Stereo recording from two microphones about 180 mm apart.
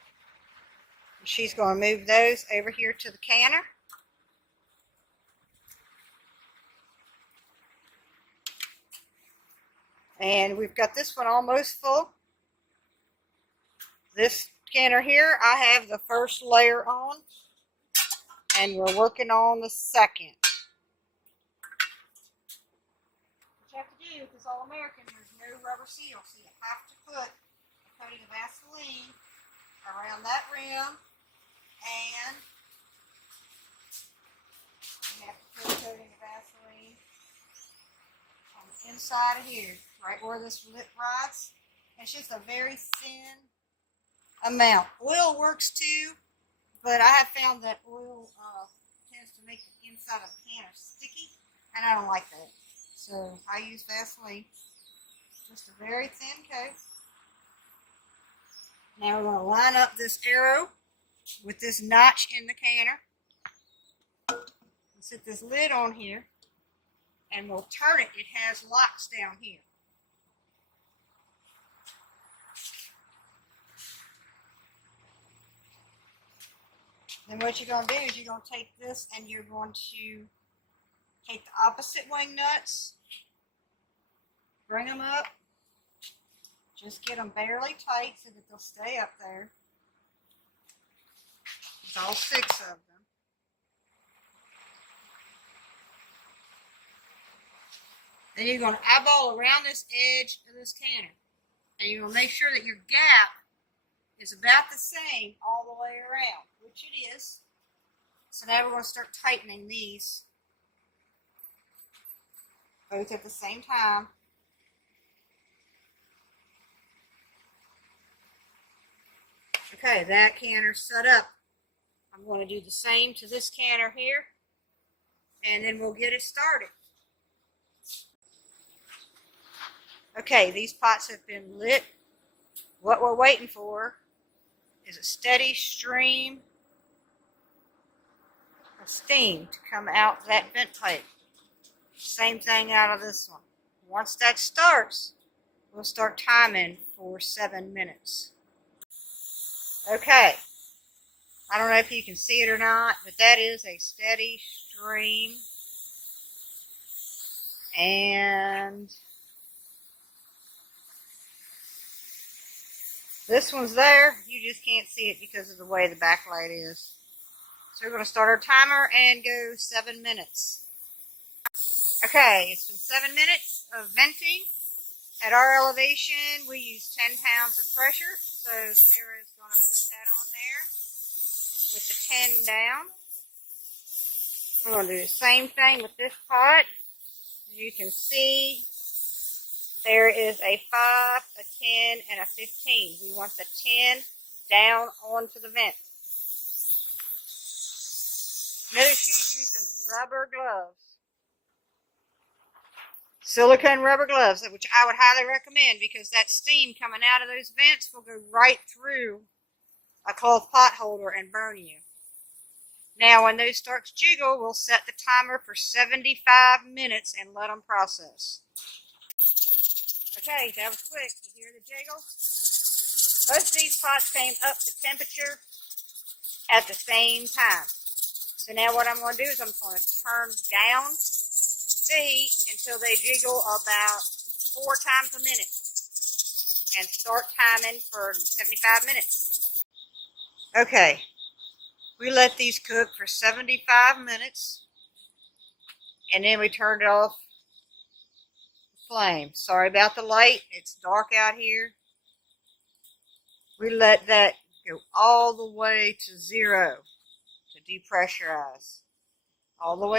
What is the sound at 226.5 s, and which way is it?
Speech, centre (ahead or behind).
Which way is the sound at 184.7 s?
Centre (ahead or behind).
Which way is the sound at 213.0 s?
Centre (ahead or behind).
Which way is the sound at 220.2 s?
Centre (ahead or behind).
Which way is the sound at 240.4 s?
Centre (ahead or behind).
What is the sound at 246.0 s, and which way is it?
A woman's voice, centre (ahead or behind).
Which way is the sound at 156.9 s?
Centre (ahead or behind).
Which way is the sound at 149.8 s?
Centre (ahead or behind).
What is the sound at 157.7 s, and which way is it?
A woman's voice, centre (ahead or behind).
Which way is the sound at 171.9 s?
Centre (ahead or behind).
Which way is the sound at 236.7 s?
Centre (ahead or behind).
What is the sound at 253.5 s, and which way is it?
A woman's voice, 10° left (ahead or behind).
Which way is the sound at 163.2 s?
10° right (ahead or behind).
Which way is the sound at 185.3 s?
15° left (ahead or behind).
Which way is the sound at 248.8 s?
5° left (ahead or behind).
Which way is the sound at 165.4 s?
5° right (ahead or behind).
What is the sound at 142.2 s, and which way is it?
A woman's voice, 10° left (ahead or behind).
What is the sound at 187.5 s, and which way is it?
A woman's voice, 5° left (ahead or behind).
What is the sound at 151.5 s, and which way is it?
A woman's voice, centre (ahead or behind).